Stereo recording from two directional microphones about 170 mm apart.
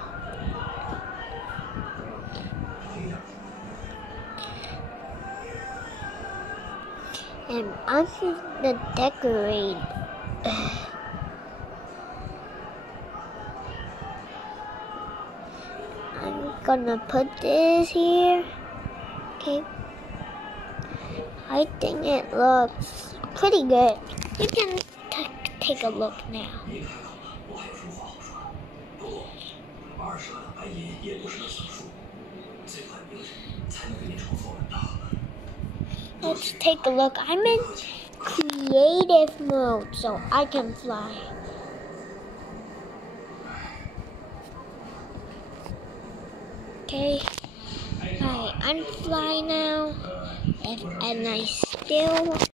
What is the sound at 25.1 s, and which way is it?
Music, 10° right (ahead or behind).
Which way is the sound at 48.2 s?
15° right (ahead or behind).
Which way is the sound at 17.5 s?
Centre (ahead or behind).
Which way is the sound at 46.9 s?
5° right (ahead or behind).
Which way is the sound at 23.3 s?
5° right (ahead or behind).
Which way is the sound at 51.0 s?
15° right (ahead or behind).